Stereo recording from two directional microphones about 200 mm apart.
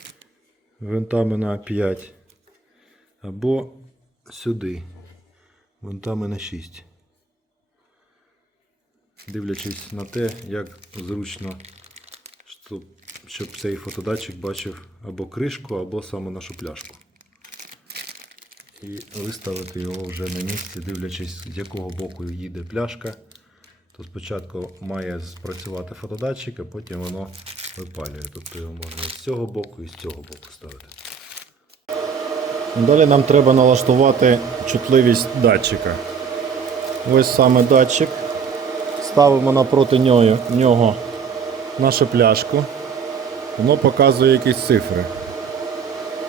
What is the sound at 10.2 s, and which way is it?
Speech, centre (ahead or behind).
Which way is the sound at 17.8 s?
55° right (ahead or behind).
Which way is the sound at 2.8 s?
Centre (ahead or behind).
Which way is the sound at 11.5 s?
35° right (ahead or behind).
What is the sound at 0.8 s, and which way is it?
Speech, 5° right (ahead or behind).